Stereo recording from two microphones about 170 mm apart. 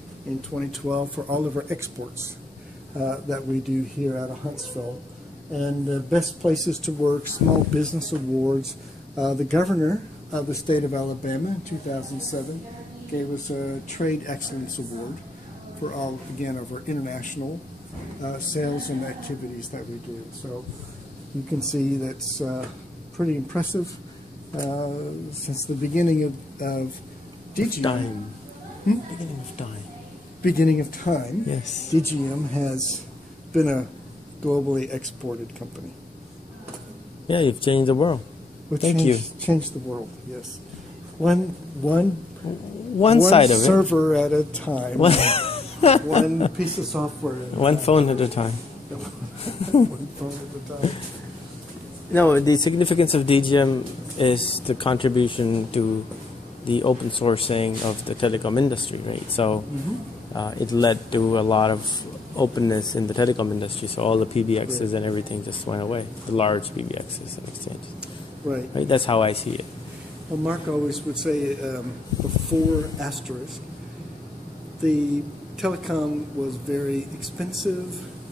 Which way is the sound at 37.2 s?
30° left (ahead or behind).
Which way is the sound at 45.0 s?
35° left (ahead or behind).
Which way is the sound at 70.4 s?
5° right (ahead or behind).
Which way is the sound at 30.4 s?
60° left (ahead or behind).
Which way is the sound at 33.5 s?
5° left (ahead or behind).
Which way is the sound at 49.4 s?
35° left (ahead or behind).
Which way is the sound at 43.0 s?
35° left (ahead or behind).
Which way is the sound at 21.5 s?
5° left (ahead or behind).